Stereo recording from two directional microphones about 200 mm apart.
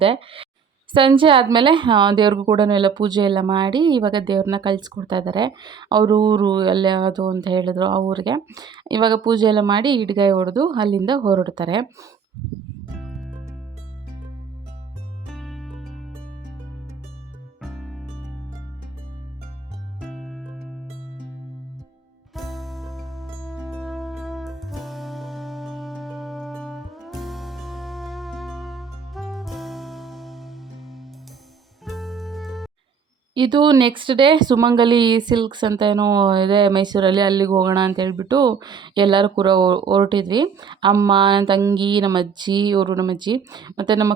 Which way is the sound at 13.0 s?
Centre (ahead or behind).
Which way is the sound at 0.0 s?
25° right (ahead or behind).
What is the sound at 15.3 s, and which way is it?
Music, centre (ahead or behind).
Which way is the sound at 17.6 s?
Centre (ahead or behind).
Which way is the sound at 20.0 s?
Centre (ahead or behind).